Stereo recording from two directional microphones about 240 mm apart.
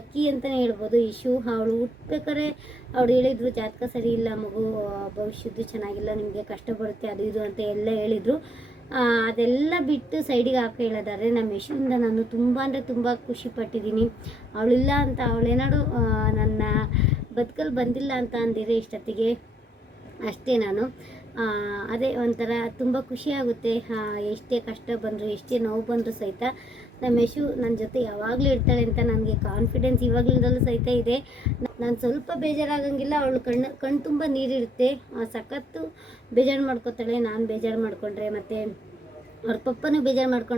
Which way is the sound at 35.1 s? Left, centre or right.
Centre.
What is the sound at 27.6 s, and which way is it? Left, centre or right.
A woman's voice, centre.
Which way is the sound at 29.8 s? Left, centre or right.
Centre.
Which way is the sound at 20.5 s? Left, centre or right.
Centre.